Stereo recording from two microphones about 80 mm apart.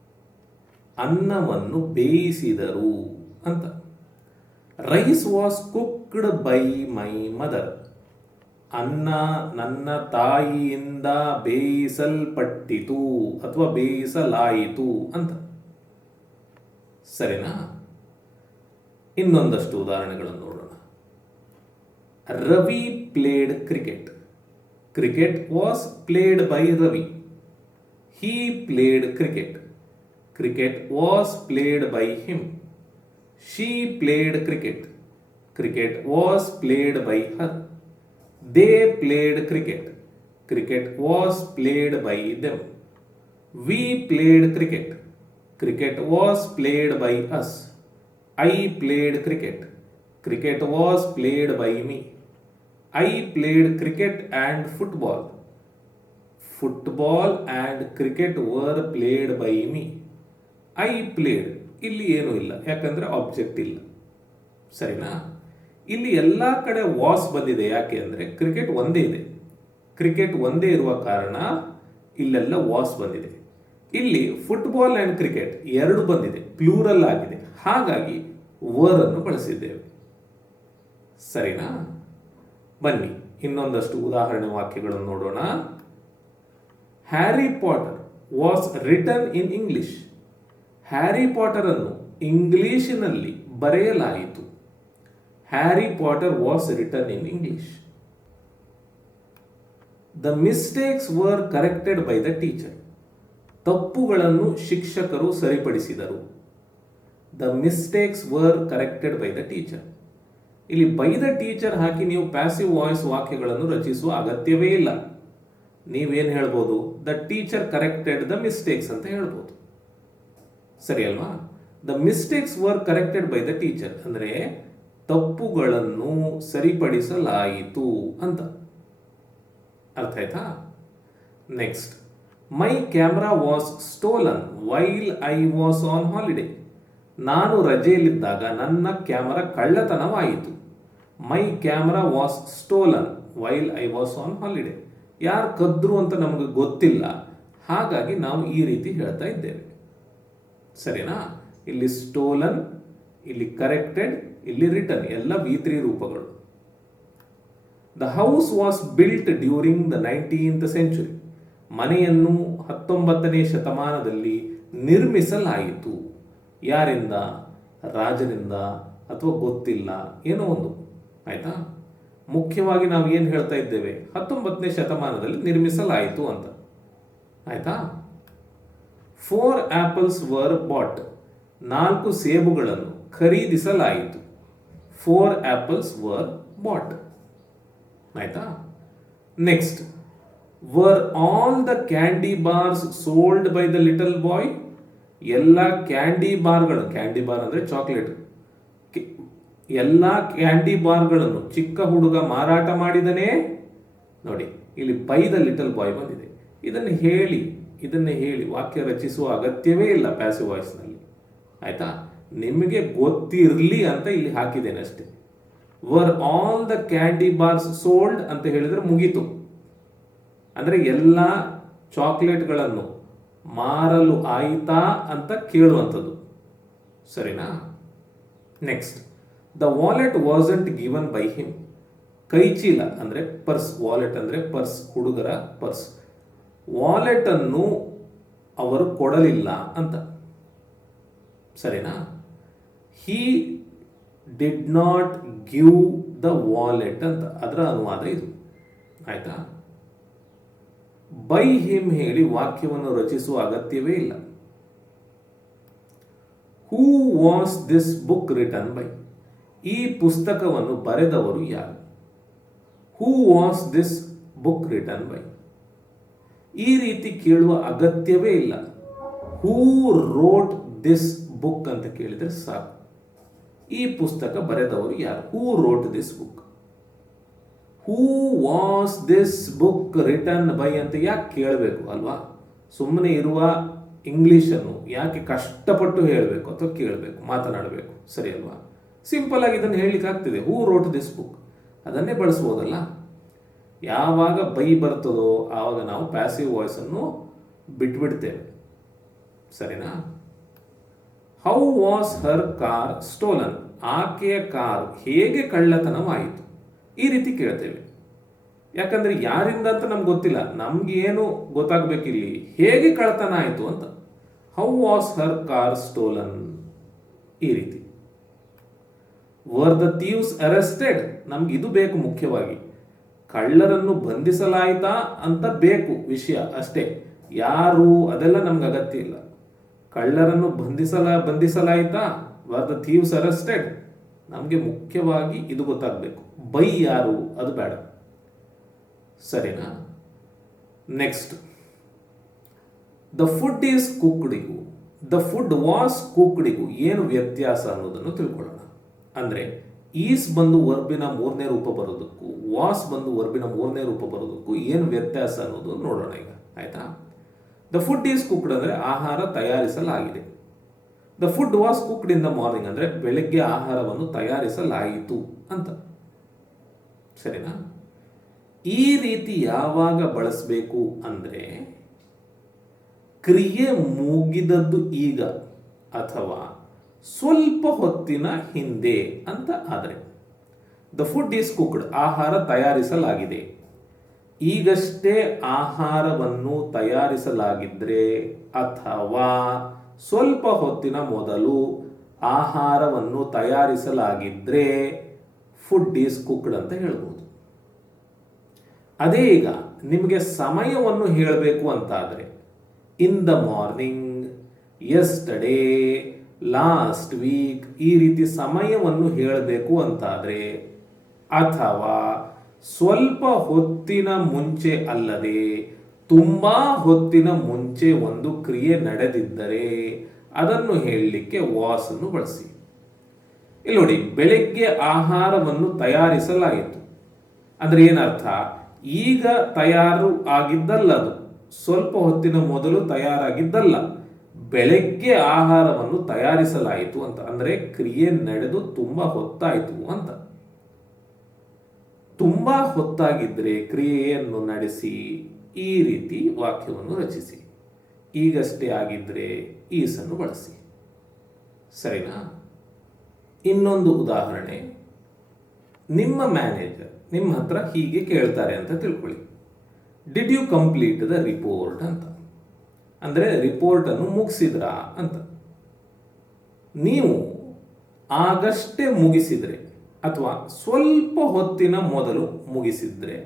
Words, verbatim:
ಅನ್ನವನ್ನು ಬೇಯಿಸಿದರು ಅಂತ. Rice was cooked by my mother. ಅನ್ನ ನನ್ನ ತಾಯಿಯಿಂದ ಬೇಯಿಸಲ್ಪಟ್ಟಿತು ಅಥವಾ ಬೇಯಿಸಲಾಯಿತು ಅಂತ. ಸರಿನಾ? ಇನ್ನೊಂದಷ್ಟು ಉದಾಹರಣೆಗಳನ್ನು ನೋಡೋಣ. Ravi played cricket. Cricket was played by Ravi. He played cricket. Cricket was played by him. She played cricket. Cricket was played by her. They played cricket. Cricket was played by them. We played cricket. Cricket was played by us. I played cricket. Cricket was played by me. I played cricket and football. Football and cricket were played by me. I played. ಇಲ್ಲಿ ಏನೂ ಇಲ್ಲ, ಯಾಕಂದರೆ object ಇಲ್ಲ. ಸರಿನಾ? ಇಲ್ಲಿ ಎಲ್ಲ ಕಡೆ was ಬಂದಿದೆ. ಯಾಕೆ ಅಂದರೆ ಕ್ರಿಕೆಟ್ ಒಂದೇ ಇದೆ. ಕ್ರಿಕೆಟ್ ಒಂದೇ ಇರುವ ಕಾರಣ ಇಲ್ಲೆಲ್ಲ ವಾಸ್ ಬಂದಿದೆ. ಇಲ್ಲಿ ಫುಟ್ಬಾಲ್ ಆ್ಯಂಡ್ ಕ್ರಿಕೆಟ್ ಎರಡು ಬಂದಿದೆ, ಪ್ಲೂರಲ್ ಆಗಿದೆ. ಹಾಗಾಗಿ ವರ್ ಅನ್ನು ಬಳಸಿದ್ದೇವೆ. ಸರಿನಾ? ಬನ್ನಿ ಇನ್ನೊಂದಷ್ಟು ಉದಾಹರಣೆ ವಾಕ್ಯಗಳನ್ನು ನೋಡೋಣ. Harry Potter was return in English. Harry Potter ಅನ್ನು ಇಂಗ್ಲಿಷಿನಲ್ಲಿ ಬರೆಯಲಾಯಿತು. Harry Potter was return in English. The mistakes var corrected by the teacher. ತಪ್ಪುಗಳನ್ನು ಶಿಕ್ಷಕರು ಸರಿಪಡಿಸಿದರು. The mistakes var corrected by the teacher. ಇಲ್ಲಿ ಬೈ ದ ಟೀಚರ್ ಹಾಕಿ ನೀವು passive voice ವಾಕ್ಯಗಳನ್ನು ರಚಿಸುವ ಅಗತ್ಯವೇ ಇಲ್ಲ. ನೀವೇನು ಹೇಳ್ಬೋದು? The teacher corrected the mistakes ಅಂತ ಹೇಳ್ಬೋದು. ಸರಿ ಅಲ್ವಾ? The mistakes var corrected by the teacher ಅಂದರೆ ತಪ್ಪುಗಳನ್ನು ಸರಿಪಡಿಸಲಾಯಿತು ಅಂತ. ಅರ್ಥ ಆಯ್ತಾ? Next, my camera was stolen while I was on holiday. ನಾನು ರಜೆಯಲ್ಲಿದ್ದಾಗ ನನ್ನ camera ಕಳ್ಳತನವಾಯಿತು. My camera was stolen while I was on holiday. ಯಾರು ಕದ್ರು ಅಂತ ನಮಗೆ ಗೊತ್ತಿಲ್ಲ, ಹಾಗಾಗಿ ನಾವು ಈ ರೀತಿ ಹೇಳ್ತಾ ಇದ್ದೇವೆ. ಸರಿನಾ? ಇಲ್ಲಿ ಸ್ಟೋಲನ್, ಇಲ್ಲಿ ಕರೆಕ್ಟೆಡ್, ಇಲ್ಲಿ ರಿಟರ್ನ್, ಎಲ್ಲ ವಿ ತ್ರೀ ರೂಪಗಳು. The house was built during the nineteenth century. ಮನೆಯನ್ನು ಹತ್ತೊಂಬತ್ತನೇ ಶತಮಾನದಲ್ಲಿ ನಿರ್ಮಿಸಲಾಯಿತು. ಯಾರಿಂದ? ರಾಜನಿಂದ ಅಥವಾ ಗೊತ್ತಿಲ್ಲ, ಏನೋ ಒಂದು. ಆಯ್ತಾ? ಮುಖ್ಯವಾಗಿ ನಾವು ಏನು ಹೇಳ್ತಾ ಇದ್ದೇವೆ? ಹತ್ತೊಂಬತ್ತನೇ ಶತಮಾನದಲ್ಲಿ ನಿರ್ಮಿಸಲಾಯಿತು ಅಂತ. ಆಯ್ತಾ? Four apples var bot. ನಾಲ್ಕು ಸೇಬುಗಳನ್ನು ಖರೀದಿಸಲಾಯಿತು. Four apples var bot. ಆಯ್ತಾ? Next, were all the candy bars sold by the little boy. ಎಲ್ಲ ಕ್ಯಾಂಡಿ ಬಾರ್ಗಳು, ಕ್ಯಾಂಡಿ ಬಾರ್ ಅಂದರೆ ಚಾಕ್ಲೇಟ್, ಎಲ್ಲ ಕ್ಯಾಂಡಿ ಬಾರ್ಗಳನ್ನು ಚಿಕ್ಕ ಹುಡುಗ ಮಾರಾಟ ಮಾಡಿದನೇ. ನೋಡಿ, ಇಲ್ಲಿ ಬೈ ದ ಲಿಟಲ್ ಬಾಯ್ ಬಂದಿದೆ. ಇದನ್ನು ಹೇಳಿ ಇದನ್ನು ಹೇಳಿ ವಾಕ್ಯ ರಚಿಸುವ ಅಗತ್ಯವೇ ಇಲ್ಲ ಪ್ಯಾಸಿವ್ ವಾಯ್ಸ್ನಲ್ಲಿ. ಆಯ್ತಾ? ನಿಮಗೆ ಗೊತ್ತಿರಲಿ ಅಂತ ಇಲ್ಲಿ ಹಾಕಿದ್ದೇನೆ ಅಷ್ಟೇ. Were all the candy bars sold ಅಂತ ಹೇಳಿದರೆ ಮುಗೀತು. ಅಂದರೆ ಎಲ್ಲ ಚಾಕ್ಲೇಟ್ಗಳನ್ನು ಮಾರಲು ಆಯಿತಾ ಅಂತ ಕೇಳುವಂಥದ್ದು. ಸರಿನಾ? Next, the wallet wasn't given by him. ಕೈಚೀಲ ಅಂದರೆ ಪರ್ಸ್, ವಾಲೆಟ್ ಅಂದರೆ ಪರ್ಸ್, ಹುಡುಗರ ಪರ್ಸ್. ವಾಲೆಟ್ ಅನ್ನು ಅವರು ಕೊಡಲಿಲ್ಲ ಅಂತ. ಸರಿನಾ? He did not give the wallet ಅಂತ ಅದರ ಅನುವಾದ ಇದು. ಆಯ್ತಾ? ಬೈ ಹಿಮ್ ಹೇಳಿ ವಾಕ್ಯವನ್ನು ರಚಿಸುವ ಅಗತ್ಯವೇ ಇಲ್ಲ. Who was this book written by? ಈ ಪುಸ್ತಕವನ್ನು ಬರೆದವರು ಯಾರು? Who was this book written by? ಈ ರೀತಿ ಕೇಳುವ ಅಗತ್ಯವೇ ಇಲ್ಲ. ಹೂ ರೋಟ್ ದಿಸ್ ಬುಕ್ ಅಂತ ಕೇಳಿದರೆ ಸಾಕು. ಈ ಪುಸ್ತಕ ಬರೆದವರು ಯಾರು? Who wrote this book. Who was this book written by ಅಂತ ಯಾಕೆ ಕೇಳಬೇಕು ಅಲ್ವಾ? ಸುಮ್ಮನೆ ಇರುವ ಇಂಗ್ಲಿಷನ್ನು ಯಾಕೆ ಕಷ್ಟಪಟ್ಟು ಹೇಳಬೇಕು ಅಥವಾ ಕೇಳಬೇಕು, ಮಾತನಾಡಬೇಕು, ಸರಿ ಅಲ್ವಾ? ಸಿಂಪಲ್ ಆಗಿ ಇದನ್ನು ಹೇಳಲಿಕ್ಕೆ ಆಗ್ತಿದೆ. ಹೂ ರೋಟ್ ದಿಸ್ ಬುಕ್ ಅದನ್ನೇ ಬಳಸ್ಬೋದಲ್ಲ. ಯಾವಾಗ ಬೈ ಬರ್ತದೋ ಆವಾಗ ನಾವು ಪ್ಯಾಸಿವ್ ವಾಯ್ಸನ್ನು ಬಿಟ್ಬಿಡ್ತೇವೆ, ಸರಿನಾ? How was her car stolen? ಆಕೆಯ ಕಾರು ಹೇಗೆ ಕಳ್ಳತನವಾಯಿತು? ಈ ರೀತಿ ಕೇಳ್ತೇವೆ. ಯಾಕಂದ್ರೆ ಯಾರಿಂದ ಅಂತ ನಮ್ಗೆ ಗೊತ್ತಿಲ್ಲ, ನಮ್ಗೆ ಏನು ಗೊತ್ತಾಗಬೇಕಿಲ್ಲಿ, ಹೇಗೆ ಕಳ್ಳತನ ಆಯಿತು ಅಂತ. How was her car stolen? ಈ ರೀತಿ. Were the thieves arrested? ನಮ್ಗೆ ಇದು ಬೇಕು ಮುಖ್ಯವಾಗಿ. ಕಳ್ಳರನ್ನು ಬಂಧಿಸಲಾಯಿತಾ ಅಂತ ಬೇಕು ವಿಷಯ ಅಷ್ಟೇ. ಯಾರು ಅದೆಲ್ಲ ನಮ್ಗೆ ಅಗತ್ಯ ಇಲ್ಲ. ಕಳ್ಳರನ್ನು ಬಂಧಿಸಲ ಬಂಧಿಸಲಾಯಿತಾ ವರ್ ದ ಥೀವ್ಸ್ ಅರೆಸ್ಟೆಡ್? ನಮಗೆ ಮುಖ್ಯವಾಗಿ ಇದು ಗೊತ್ತಾಗಬೇಕು. ಬೈ ಯಾರು ಅದು ಬೇಡ, ಸರಿನಾ? Next, the food is ಕುಕ್ಡಿಗೂ the food was ಕುಕ್ಡಿಗೂ ಏನು ವ್ಯತ್ಯಾಸ ಅನ್ನೋದನ್ನು ತಿಳ್ಕೊಳ್ಳೋಣ. ಅಂದರೆ ಈಸ್ ಬಂದು ವರ್ಬಿನ ಮೂರನೇ ರೂಪ ಬರೋದಕ್ಕೂ ವಾಸ್ ಬಂದು ವರ್ಬಿನ ಮೂರನೇ ರೂಪ ಬರೋದಕ್ಕೂ ಏನು ವ್ಯತ್ಯಾಸ ಅನ್ನೋದು ನೋಡೋಣ ಈಗ, ಆಯ್ತಾ? ದ ಫುಡ್ ಈಸ್ ಕುಕ್ಡ್ ಅಂದರೆ ಆಹಾರ ತಯಾರಿಸಲಾಗಿದೆ. The food was cooked in the morning ಅಂದರೆ ಬೆಳಗ್ಗೆ ಆಹಾರವನ್ನು ತಯಾರಿಸಲಾಯಿತು ಅಂತ, ಸರಿನಾ? ಈ ರೀತಿ ಯಾವಾಗ ಬಳಸಬೇಕು ಅಂದರೆ ಕ್ರಿಯೆ ಮುಗಿದದ್ದು ಈಗ ಅಥವಾ ಸ್ವಲ್ಪ ಹೊತ್ತಿನ ಹಿಂದೆ ಅಂತ ಆದರೆ. ದ ಫುಡ್ ಈಸ್ ಕುಕ್ಡ್ ಆಹಾರ ತಯಾರಿಸಲಾಗಿದೆ. ಈಗಷ್ಟೇ ಆಹಾರವನ್ನು ತಯಾರಿಸಲಾಗಿದ್ರೆ ಅಥವಾ ಸ್ವಲ್ಪ ಹೊತ್ತಿನ ಮೊದಲು ಆಹಾರವನ್ನು ತಯಾರಿಸಲಾಗಿದ್ರೆ ಫುಡ್ ಈಸ್ ಕುಕ್ಡ್ ಅಂತ ಹೇಳ್ಬೋದು. ಅದೇ ಈಗ ನಿಮಗೆ ಸಮಯವನ್ನು ಹೇಳಬೇಕು ಅಂತಾದರೆ in the morning, yesterday, last week ಈ ರೀತಿ ಸಮಯವನ್ನು ಹೇಳಬೇಕು ಅಂತಾದರೆ ಅಥವಾ ಸ್ವಲ್ಪ ಹೊತ್ತಿನ ಮುಂಚೆ ಅಲ್ಲದೆ ತುಂಬಾ ಹೊತ್ತಿನ ಮುಂಚೆ ಒಂದು ಕ್ರಿಯೆ ನಡೆದಿದ್ದರೆ ಅದನ್ನು ಹೇಳಲಿಕ್ಕೆ ವಾಸ್ ಅನ್ನು ಬಳಸಿ. ಇಲ್ಲಿ ನೋಡಿ, ಬೆಳಗ್ಗೆ ಆಹಾರವನ್ನು ತಯಾರಿಸಲಾಯಿತು ಅಂದ್ರೆ ಏನರ್ಥ? ಈಗ ತಯಾರು ಆಗಿದ್ದಲ್ಲ, ಅದು ಸ್ವಲ್ಪ ಹೊತ್ತಿನ ಮೊದಲು ತಯಾರಾಗಿದ್ದಲ್ಲ. ಬೆಳಗ್ಗೆ ಆಹಾರವನ್ನು ತಯಾರಿಸಲಾಯಿತು ಅಂತ ಅಂದ್ರೆ ಕ್ರಿಯೆ ನಡೆದು ತುಂಬಾ ಹೊತ್ತಾಯಿತು ಅಂತ. ತುಂಬಾ ಹೊತ್ತಾಗಿದ್ರೆ ಕ್ರಿಯೆಯನ್ನು ನಡೆಸಿ ಈ ರೀತಿ ವಾಕ್ಯವನ್ನು ರಚಿಸಿ. ಈಗಷ್ಟೇ ಆಗಿದ್ರೆ ಈಸನ್ನು ಬಳಸಿ, ಸರಿನಾ? ಇನ್ನೊಂದು ಉದಾಹರಣೆ, ನಿಮ್ಮ ಮ್ಯಾನೇಜರ್ ನಿಮ್ಮ ಹತ್ರ ಹೀಗೆ ಕೇಳ್ತಾರೆ ಅಂತ ತಿಳ್ಕೊಳ್ಳಿ. Did U complete the report ಅಂತ, ಅಂದ್ರೆ ರಿಪೋರ್ಟ್ ಅನ್ನು ಮುಗಿಸಿದ್ರಾ ಅಂತ. ನೀವು ಆಗಷ್ಟೇ ಮುಗಿಸಿದ್ರೆ ಅಥವಾ ಸ್ವಲ್ಪ ಹೊತ್ತಿನ ಮೊದಲು ಮುಗಿಸಿದ್ರೆ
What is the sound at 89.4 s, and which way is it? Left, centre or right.
A man's voice, left.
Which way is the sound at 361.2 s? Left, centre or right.
Centre.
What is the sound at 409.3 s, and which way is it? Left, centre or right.
A man's voice, centre.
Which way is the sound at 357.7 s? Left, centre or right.
Centre.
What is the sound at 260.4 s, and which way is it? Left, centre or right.
Speech, centre.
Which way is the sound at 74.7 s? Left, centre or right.
Centre.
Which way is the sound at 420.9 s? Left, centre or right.
Centre.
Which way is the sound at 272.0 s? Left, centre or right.
Centre.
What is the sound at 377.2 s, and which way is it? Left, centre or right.
Speech, centre.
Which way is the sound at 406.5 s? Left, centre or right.
Centre.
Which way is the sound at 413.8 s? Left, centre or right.
Centre.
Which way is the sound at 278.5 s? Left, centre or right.
Centre.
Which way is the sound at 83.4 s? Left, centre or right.
Centre.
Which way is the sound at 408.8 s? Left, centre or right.
Left.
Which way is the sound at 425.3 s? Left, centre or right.
Left.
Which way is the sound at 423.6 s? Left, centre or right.
Centre.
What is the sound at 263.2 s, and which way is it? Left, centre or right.
Speech, centre.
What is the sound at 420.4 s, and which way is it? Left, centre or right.
Speech, centre.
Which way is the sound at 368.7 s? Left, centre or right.
Centre.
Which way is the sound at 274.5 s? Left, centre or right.
Centre.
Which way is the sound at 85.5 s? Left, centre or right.
Left.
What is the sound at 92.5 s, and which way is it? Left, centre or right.
Speech, centre.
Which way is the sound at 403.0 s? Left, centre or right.
Centre.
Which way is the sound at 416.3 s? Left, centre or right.
Centre.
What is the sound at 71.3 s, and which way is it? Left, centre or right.
Speech, centre.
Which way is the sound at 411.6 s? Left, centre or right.
Centre.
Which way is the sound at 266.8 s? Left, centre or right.
Centre.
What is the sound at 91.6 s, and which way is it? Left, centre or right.
Speech, left.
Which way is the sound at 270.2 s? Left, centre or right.
Right.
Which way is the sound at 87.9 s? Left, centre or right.
Left.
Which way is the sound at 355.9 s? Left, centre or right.
Left.